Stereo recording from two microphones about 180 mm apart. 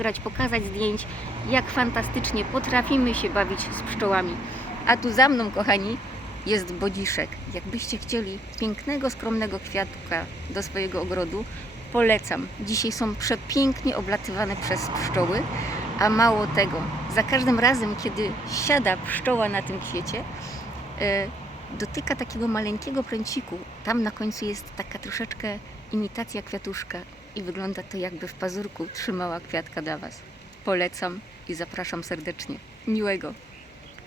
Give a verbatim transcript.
pokazać zdjęć, jak fantastycznie potrafimy się bawić z pszczołami. A tu za mną, kochani, jest bodziszek. Jakbyście chcieli pięknego, skromnego kwiatka do swojego ogrodu, polecam. Dzisiaj są przepięknie oblatywane przez pszczoły, a mało tego, za każdym razem, kiedy siada pszczoła na tym kwiecie, dotyka takiego maleńkiego pręciku. Tam na końcu jest taka troszeczkę imitacja kwiatuszka i wygląda to, jakby w pazurku trzymała kwiatka dla Was. Polecam i zapraszam serdecznie. Miłego!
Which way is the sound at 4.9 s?
20° left (ahead or behind).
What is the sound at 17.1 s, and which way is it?
Speech, 20° left (ahead or behind).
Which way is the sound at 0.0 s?
5° left (ahead or behind).